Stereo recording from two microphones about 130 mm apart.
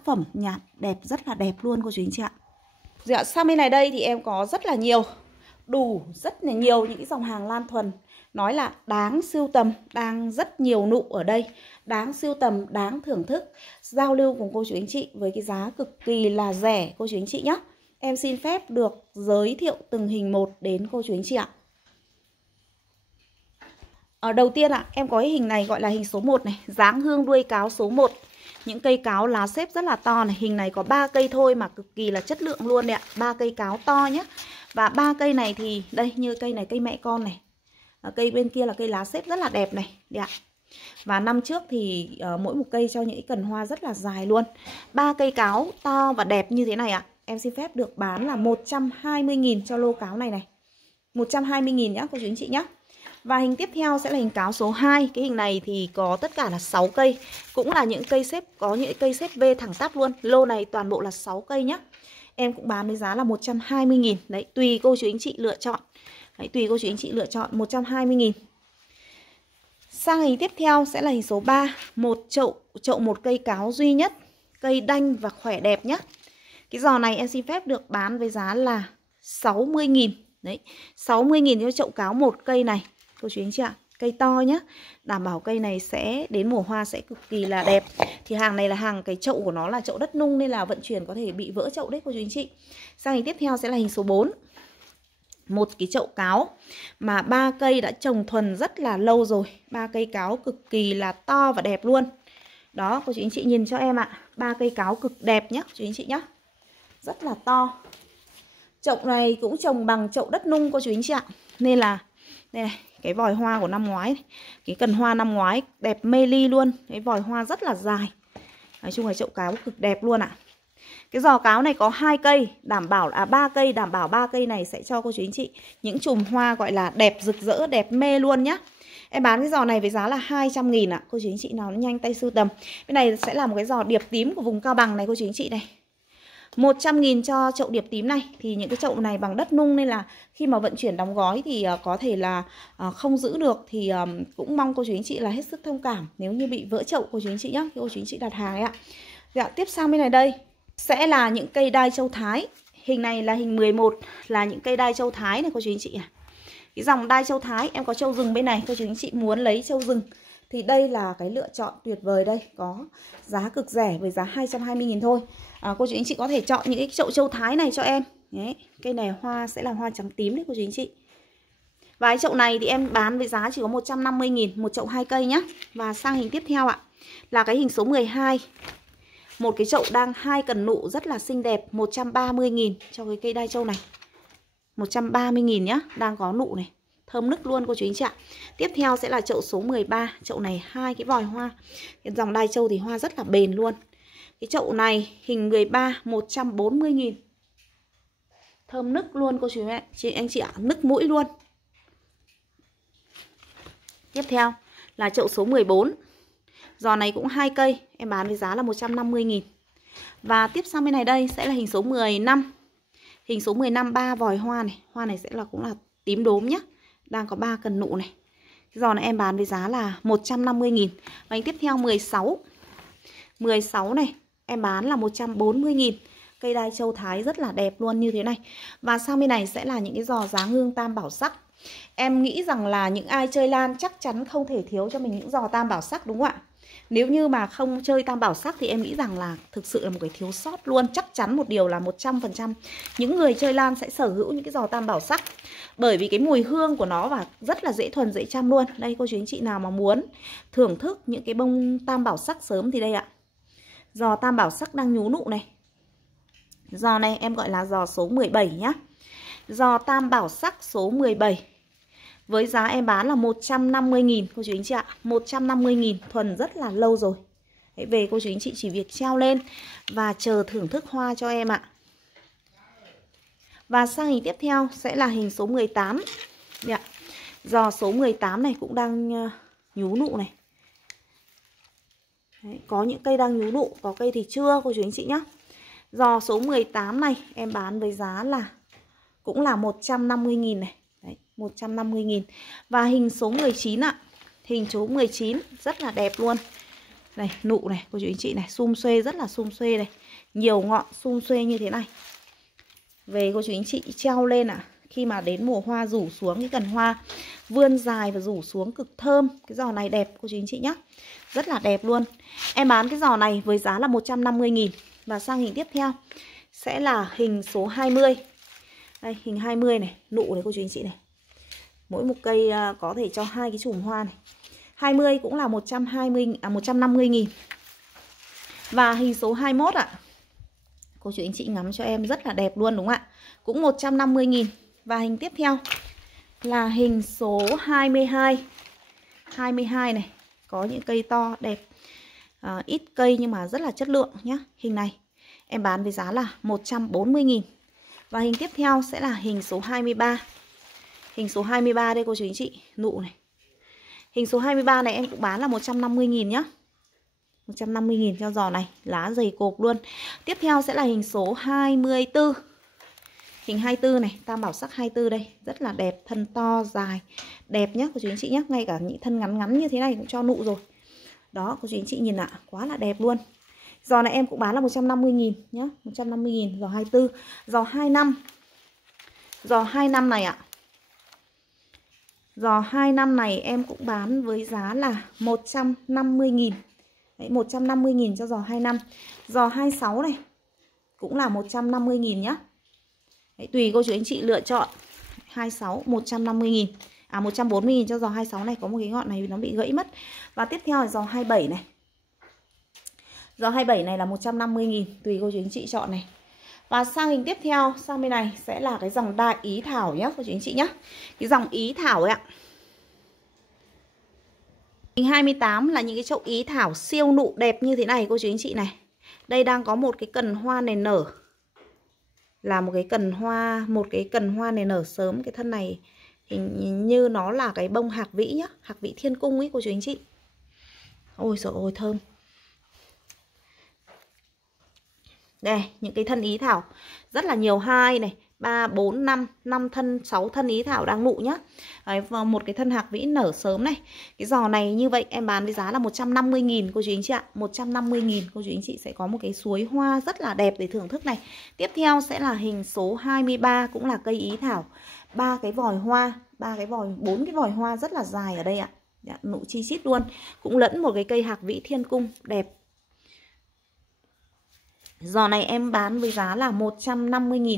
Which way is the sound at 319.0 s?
10° left (ahead or behind).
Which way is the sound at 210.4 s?
Centre (ahead or behind).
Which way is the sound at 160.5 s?
20° left (ahead or behind).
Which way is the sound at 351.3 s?
Centre (ahead or behind).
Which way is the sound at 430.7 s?
Centre (ahead or behind).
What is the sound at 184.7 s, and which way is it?
A woman's voice, 5° right (ahead or behind).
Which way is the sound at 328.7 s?
Centre (ahead or behind).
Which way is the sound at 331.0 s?
10° left (ahead or behind).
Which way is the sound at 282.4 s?
15° left (ahead or behind).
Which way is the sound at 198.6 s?
5° left (ahead or behind).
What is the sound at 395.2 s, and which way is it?
A woman's voice, centre (ahead or behind).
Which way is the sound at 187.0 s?
5° left (ahead or behind).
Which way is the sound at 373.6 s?
15° left (ahead or behind).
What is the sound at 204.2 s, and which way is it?
Speech, 15° right (ahead or behind).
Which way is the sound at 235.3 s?
Centre (ahead or behind).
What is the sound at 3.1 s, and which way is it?
A woman's voice, centre (ahead or behind).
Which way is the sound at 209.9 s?
15° left (ahead or behind).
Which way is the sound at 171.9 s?
5° left (ahead or behind).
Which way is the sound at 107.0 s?
20° left (ahead or behind).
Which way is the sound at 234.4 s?
10° left (ahead or behind).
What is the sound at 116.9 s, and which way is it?
A woman's voice, 10° left (ahead or behind).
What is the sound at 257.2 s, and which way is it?
A woman's voice, 30° left (ahead or behind).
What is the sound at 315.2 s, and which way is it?
Speech, centre (ahead or behind).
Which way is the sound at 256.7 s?
25° left (ahead or behind).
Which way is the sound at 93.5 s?
5° left (ahead or behind).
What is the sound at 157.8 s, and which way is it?
A woman's voice, 10° right (ahead or behind).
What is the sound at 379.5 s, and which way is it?
A woman's voice, 5° left (ahead or behind).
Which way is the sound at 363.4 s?
5° right (ahead or behind).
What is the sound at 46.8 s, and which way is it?
A woman's voice, 10° left (ahead or behind).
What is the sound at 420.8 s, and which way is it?
Speech, 5° right (ahead or behind).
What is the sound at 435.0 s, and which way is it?
Speech, 5° right (ahead or behind).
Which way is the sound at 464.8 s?
15° right (ahead or behind).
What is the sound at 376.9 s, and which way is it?
A woman's voice, 15° left (ahead or behind).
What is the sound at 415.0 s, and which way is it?
A woman's voice, 10° right (ahead or behind).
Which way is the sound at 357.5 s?
10° left (ahead or behind).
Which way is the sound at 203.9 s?
5° right (ahead or behind).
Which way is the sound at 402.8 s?
15° left (ahead or behind).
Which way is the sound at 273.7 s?
Centre (ahead or behind).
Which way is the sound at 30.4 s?
Centre (ahead or behind).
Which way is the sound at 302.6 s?
5° left (ahead or behind).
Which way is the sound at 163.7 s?
15° left (ahead or behind).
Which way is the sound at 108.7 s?
20° left (ahead or behind).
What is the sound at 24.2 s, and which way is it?
A woman's voice, 10° left (ahead or behind).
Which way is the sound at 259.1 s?
5° left (ahead or behind).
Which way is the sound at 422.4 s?
5° right (ahead or behind).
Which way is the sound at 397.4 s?
Centre (ahead or behind).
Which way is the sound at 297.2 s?
Centre (ahead or behind).